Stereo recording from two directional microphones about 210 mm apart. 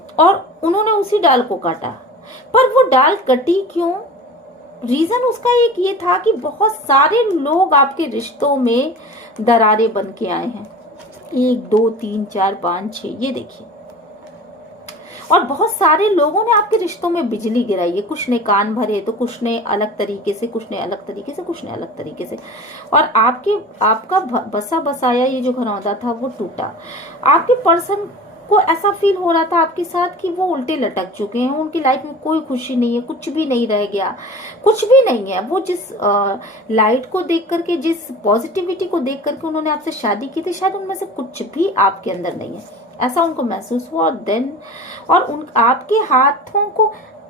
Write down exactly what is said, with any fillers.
और उन्होंने उसी डाल को काटा। पर वो डाल कटी क्यों? रीजन उसका एक ये था कि बहुत सारे लोग आपके रिश्तों में दरारें बन के आए हैं, एक दो तीन चार पाँच छः, ये देखिए। और बहुत सारे लोगों ने आपके रिश्तों में बिजली गिराई है, कुछ ने कान भरे तो कुछ ने अलग तरीके से, कुछ ने अलग तरीके से, कुछ ने अलग तरीके से। और आपके आपका बसा बसाया ये जो घरौंदा था वो टूटा। आपके पर्सन को ऐसा फील हो रहा था आपके साथ कि वो उल्टे लटक चुके हैं, उनकी लाइफ में कोई खुशी नहीं है, कुछ भी नहीं रह गया, कुछ भी नहीं है। वो जिस आ, लाइट को देख करके, जिस पॉजिटिविटी को देख करके उन्होंने आपसे शादी की थी, शायद उनमें से कुछ भी आपके अंदर नहीं है, ऐसा उनको महसूस हुआ। और देन और उन आपके हाथों को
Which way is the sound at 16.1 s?
35° left (ahead or behind).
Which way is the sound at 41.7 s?
35° left (ahead or behind).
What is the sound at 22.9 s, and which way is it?
A woman's voice, 30° left (ahead or behind).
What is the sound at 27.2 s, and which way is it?
Speech, 30° left (ahead or behind).